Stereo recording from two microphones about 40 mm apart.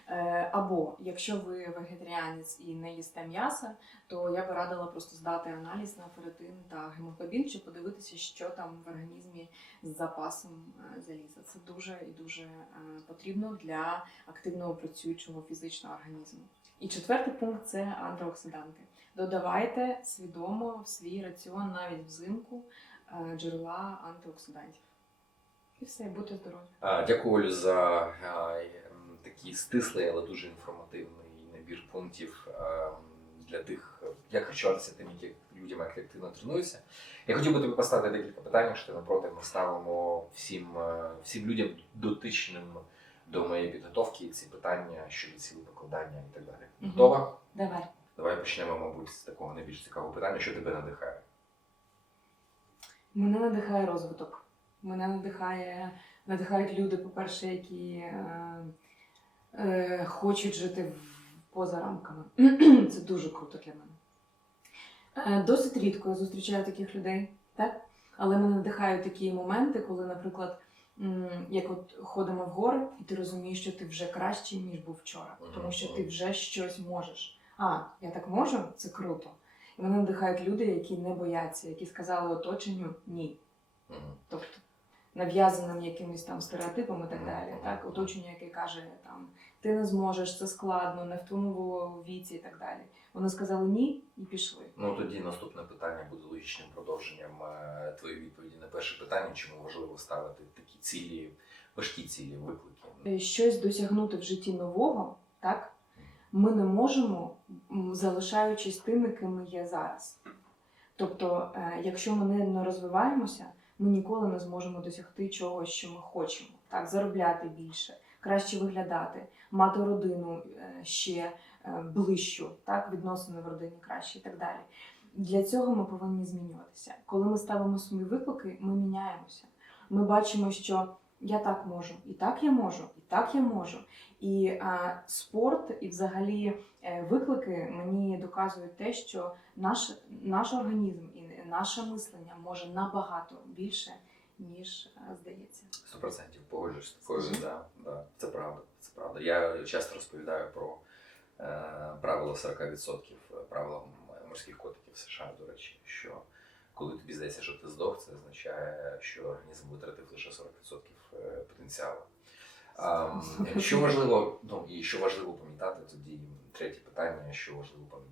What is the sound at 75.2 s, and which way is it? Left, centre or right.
Speech, centre.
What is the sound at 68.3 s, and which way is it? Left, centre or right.
Speech, centre.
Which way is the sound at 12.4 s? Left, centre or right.
Centre.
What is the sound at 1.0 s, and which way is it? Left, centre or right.
Speech, left.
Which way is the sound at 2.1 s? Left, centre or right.
Centre.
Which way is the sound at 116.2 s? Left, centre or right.
Left.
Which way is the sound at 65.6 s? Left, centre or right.
Centre.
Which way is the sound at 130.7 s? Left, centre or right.
Centre.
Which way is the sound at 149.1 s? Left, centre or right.
Centre.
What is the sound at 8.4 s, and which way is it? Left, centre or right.
Speech, centre.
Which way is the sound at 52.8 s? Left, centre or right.
Centre.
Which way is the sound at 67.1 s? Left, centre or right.
Centre.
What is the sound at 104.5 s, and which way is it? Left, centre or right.
Speech, centre.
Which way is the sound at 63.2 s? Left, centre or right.
Centre.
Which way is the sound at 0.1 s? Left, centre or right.
Left.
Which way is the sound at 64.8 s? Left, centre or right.
Centre.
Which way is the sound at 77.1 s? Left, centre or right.
Left.